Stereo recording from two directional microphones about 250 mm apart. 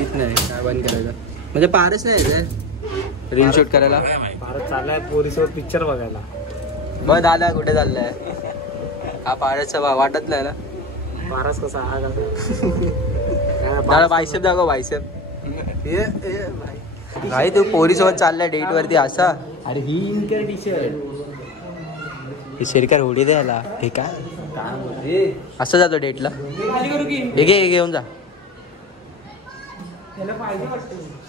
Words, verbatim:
नाही काय बंद करायचं म्हणजे पारच नाही यायचंय रील शूट करायला. पारच चाललाय पोरीसोबत पिक्चर बघायला. बघ दादा कुठे चाललाय हा पारच वाटत नाही ना. पारस कसा हा दादा बायसेप दाखव बायसेप. भाई तू पोरीसोबत चाललाय डेट वरती असा. अरे ही इनकर टी शर्ट शेरकर होडी द्यायला हे काय असं जातो डेटला. हे घे घेऊन जा.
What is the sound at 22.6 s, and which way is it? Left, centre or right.
Speech, left.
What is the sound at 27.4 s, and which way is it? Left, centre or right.
Speech, left.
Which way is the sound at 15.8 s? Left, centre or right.
Centre.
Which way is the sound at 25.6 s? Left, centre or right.
Centre.